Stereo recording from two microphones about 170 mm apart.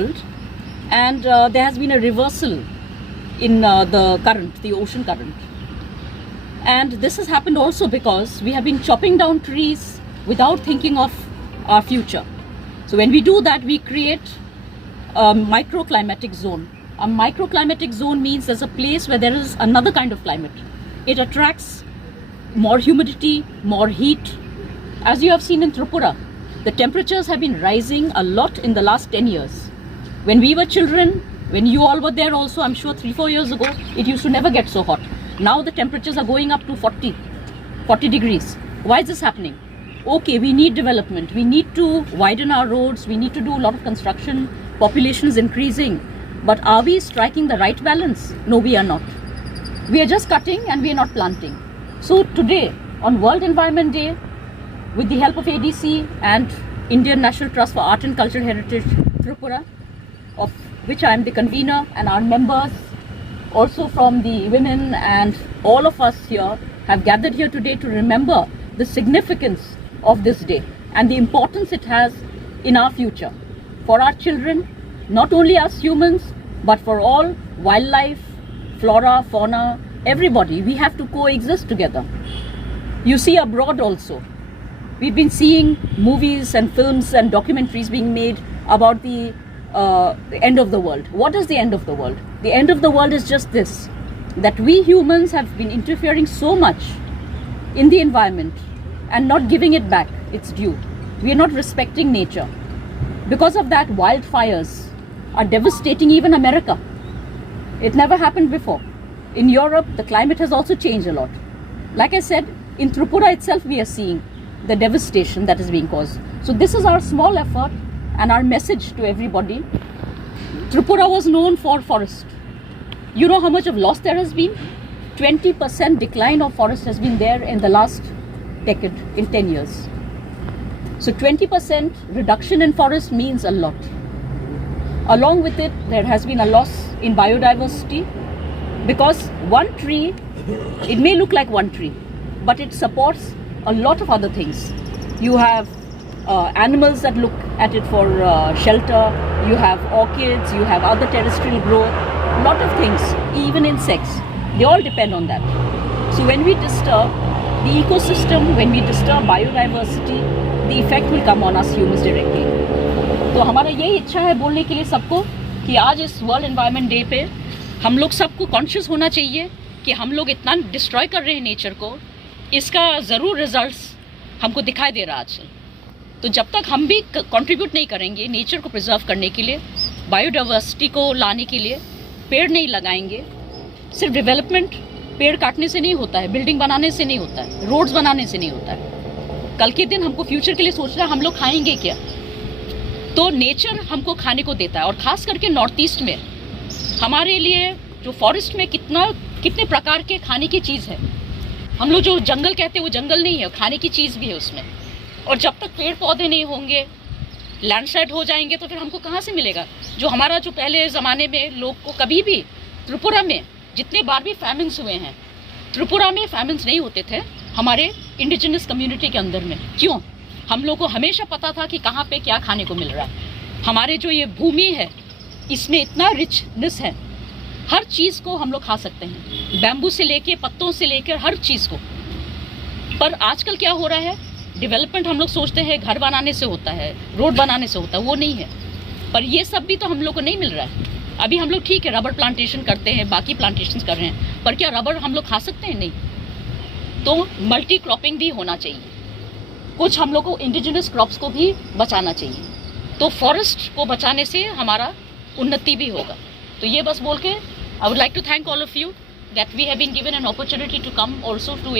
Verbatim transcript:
and uh, there has been a reversal in uh, the current, the ocean current. And this has happened also because we have been chopping down trees without thinking of our future. So when we do that, we create a microclimatic zone. A microclimatic zone means there's a place where there is another kind of climate. It attracts more humidity, more heat. As you have seen in Tripura, the temperatures have been rising a lot in the last ten years. When we were children, when you all were there also, I'm sure three, four years ago, it used to never get so hot. Now the temperatures are going up to forty, forty degrees. Why is this happening? Okay, we need development. We need to widen our roads. We need to do a lot of construction. Population is increasing. But are we striking the right balance? No, we are not. We are just cutting and we are not planting. So today, on World Environment Day, with the help of A D C and Indian National Trust for Art and Cultural Heritage, Tripura, of which I am the convener, and our members also from the women, and all of us here have gathered here today to remember the significance of this day and the importance it has in our future, for our children, not only us humans, but for all wildlife, flora, fauna, everybody. We have to coexist together. You see abroad also, we've been seeing movies and films and documentaries being made about the, uh, the end of the world. What is the end of the world? The end of the world is just this, that we humans have been interfering so much in the environment and not giving it back its due. We are not respecting nature. Because of that, wildfires are devastating even America. It never happened before. In Europe, the climate has also changed a lot. Like I said, in Tripura itself, we are seeing the devastation that is being caused. So this is our small effort and our message to everybody. Tripura was known for forest. You know how much of loss there has been? twenty percent decline of forest has been there in the last decade, in ten years. So twenty percent reduction in forest means a lot. Along with it, there has been a loss in biodiversity, because one tree, it may look like one tree, but it supports a lot of other things. You have uh, animals that look at it for uh, shelter, you have orchids, you have other terrestrial growth, a lot of things, even insects, they all depend on that. So when we disturb the ecosystem, when we disturb biodiversity, the effect will come on us humans directly. तो हमारा यही इच्छा है बोलने के लिए सबको कि आज इस वर्ल्ड एनवायरनमेंट डे पे हम लोग सबको कॉन्शियस होना चाहिए कि हम लोग इतना डिस्ट्रॉय कर रहे हैं नेचर को, इसका ज़रूर रिजल्ट्स हमको दिखाई दे रहा है आजकल. तो जब तक हम भी कंट्रीब्यूट नहीं करेंगे नेचर को प्रिजर्व करने के लिए, बायोडाइवर्सिटी को लाने के लिए, पेड़ नहीं लगाएंगे, सिर्फ डेवलपमेंट पेड़ काटने से नहीं होता है, बिल्डिंग बनाने से नहीं होता है, रोड्स बनाने से नहीं होता है. कल के दिन हमको फ्यूचर के लिए सोचना है हम लोग खाएंगे क्या. तो नेचर हमको खाने को देता है, और ख़ास करके नॉर्थ ईस्ट में हमारे लिए जो फॉरेस्ट में कितना कितने प्रकार के खाने की चीज़ है. हम लोग जो जंगल कहते हैं वो जंगल नहीं है, खाने की चीज़ भी है उसमें. और जब तक पेड़ पौधे नहीं होंगे, लैंडस्लाइड हो जाएंगे, तो फिर हमको कहाँ से मिलेगा. जो हमारा जो पहले ज़माने में लोग को कभी भी त्रिपुरा में जितने बार भी फैमिन्स हुए हैं, त्रिपुरा में फैमिन्स नहीं होते थे हमारे इंडिजिनस कम्युनिटी के अंदर में. क्यों? हम लोग को हमेशा पता था कि कहाँ पे क्या खाने को मिल रहा है. हमारे जो ये भूमि है इसमें इतना रिचनेस है, हर चीज़ को हम लोग खा सकते हैं, बैम्बू से लेके पत्तों से लेकर हर चीज़ को. पर आजकल क्या हो रहा है, डेवलपमेंट हम लोग सोचते हैं घर बनाने से होता है, रोड बनाने से होता है, वो नहीं है. पर ये सब भी तो हम लोग को नहीं मिल रहा है. अभी हम लोग ठीक है रबर प्लांटेशन करते हैं, बाकी प्लांटेशन कर रहे हैं, पर क्या रबर हम लोग खा सकते हैं? नहीं. तो मल्टी क्रॉपिंग भी होना चाहिए. कुछ हम लोग को इंडिजिनस क्रॉप्स को भी बचाना चाहिए. तो फॉरेस्ट को बचाने से हमारा उन्नति भी होगा. तो ये बस बोल के I would like to thank all of you that we have been given an opportunity to come also to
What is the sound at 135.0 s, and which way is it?
A woman's voice, 20° left (ahead or behind).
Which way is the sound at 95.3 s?
20° left (ahead or behind).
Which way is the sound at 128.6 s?
20° left (ahead or behind).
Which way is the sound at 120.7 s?
30° left (ahead or behind).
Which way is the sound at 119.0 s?
20° left (ahead or behind).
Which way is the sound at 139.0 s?
60° left (ahead or behind).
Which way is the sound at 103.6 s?
20° left (ahead or behind).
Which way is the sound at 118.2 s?
20° left (ahead or behind).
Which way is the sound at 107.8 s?
20° left (ahead or behind).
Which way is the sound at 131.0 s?
20° left (ahead or behind).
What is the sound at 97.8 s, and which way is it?
A woman's voice, 20° left (ahead or behind).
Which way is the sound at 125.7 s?
20° left (ahead or behind).